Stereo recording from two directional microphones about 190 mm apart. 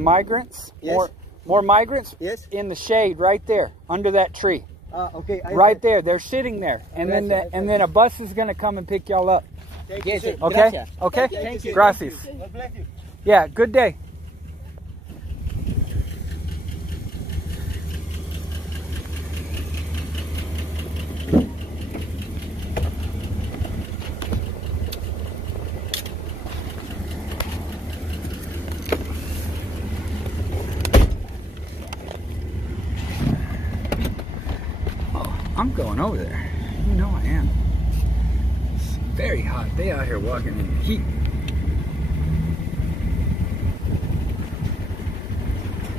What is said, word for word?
Migrants? Yes. More, more migrants? Yes. In the shade right there, under that tree. Uh, okay. I right there. They're sitting there. And gracias, then the, gracias. and then a bus is going to come and pick y'all up. Thank yes, you, okay? Gracias. Okay? Thank you. Gracias. God bless you. Yeah, good day. I'm going over there. You know I am. It's very hot. They out here walking in the heat.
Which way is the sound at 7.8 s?
45° right (ahead or behind).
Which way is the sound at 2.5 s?
45° right (ahead or behind).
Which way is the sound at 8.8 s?
30° right (ahead or behind).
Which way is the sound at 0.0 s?
40° right (ahead or behind).